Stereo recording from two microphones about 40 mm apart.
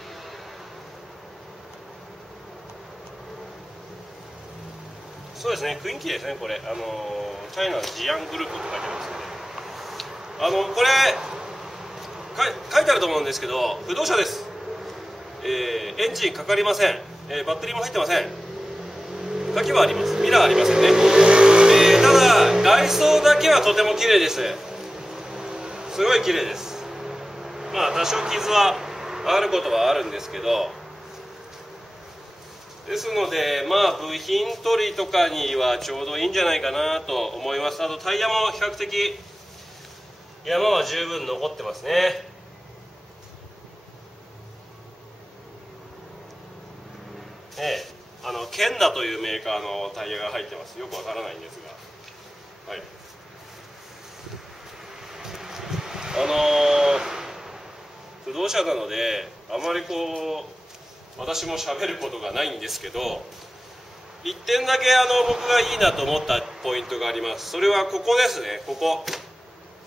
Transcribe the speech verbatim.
そうですね、雰囲気ですね、これ、あのチャイナのジアングループって書いてありますので、あのこれ書いてあると思うんですけど、不動車です、えー、エンジンかかりません、えー、バッテリーも入ってません、鍵はあります、ミラーありませんね、えー、ただ、外装だけはとても綺麗です、すごい綺麗です、まあ、多少傷はあることはあるんですけど、ですので、まあ、部品取りとかにはちょうどいいんじゃないかなと思います。あとタイヤも比較的山は十分残ってますね。ええ、あのケンダというメーカーのタイヤが入ってます。よくわからないんですが、はい、あのー、不動車なのであまりこう私も喋ることがないんですけど、いってんだけあの僕がいいなと思ったポイントがあります。それはここですね、ここ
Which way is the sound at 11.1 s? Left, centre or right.
Centre.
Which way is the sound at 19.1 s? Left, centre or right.
Centre.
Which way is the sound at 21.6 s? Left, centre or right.
Centre.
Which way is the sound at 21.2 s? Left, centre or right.
Right.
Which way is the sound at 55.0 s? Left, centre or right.
Centre.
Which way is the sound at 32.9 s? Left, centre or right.
Centre.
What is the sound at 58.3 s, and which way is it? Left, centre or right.
A man's voice, centre.